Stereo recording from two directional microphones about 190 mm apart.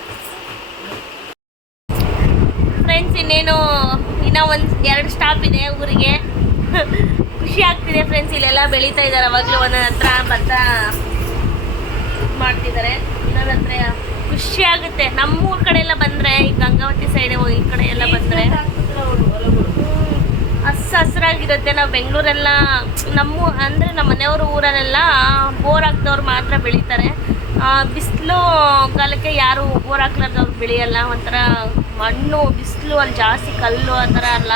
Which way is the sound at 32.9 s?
Centre (ahead or behind).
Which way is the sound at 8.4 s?
15° left (ahead or behind).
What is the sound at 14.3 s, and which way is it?
A woman's voice, 5° left (ahead or behind).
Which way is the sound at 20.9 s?
5° left (ahead or behind).